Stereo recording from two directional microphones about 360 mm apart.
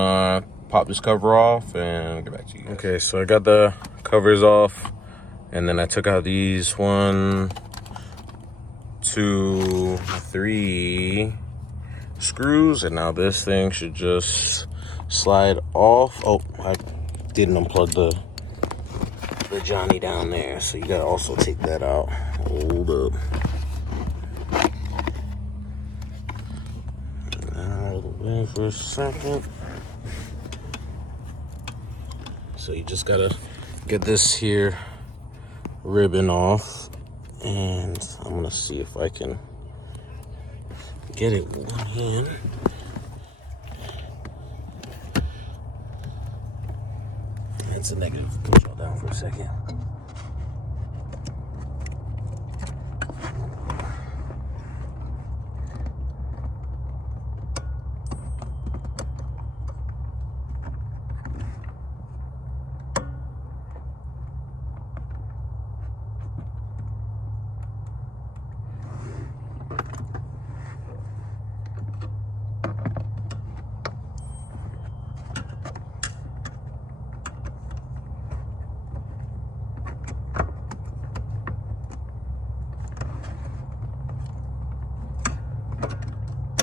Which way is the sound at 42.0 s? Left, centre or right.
Centre.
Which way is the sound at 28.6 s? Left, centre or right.
Centre.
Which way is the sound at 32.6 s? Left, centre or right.
Centre.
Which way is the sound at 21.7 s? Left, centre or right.
Centre.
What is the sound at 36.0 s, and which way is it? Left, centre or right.
Speech, centre.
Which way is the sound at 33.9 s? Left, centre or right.
Centre.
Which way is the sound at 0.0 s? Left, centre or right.
Centre.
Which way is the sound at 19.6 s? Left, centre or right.
Centre.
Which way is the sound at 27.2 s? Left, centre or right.
Centre.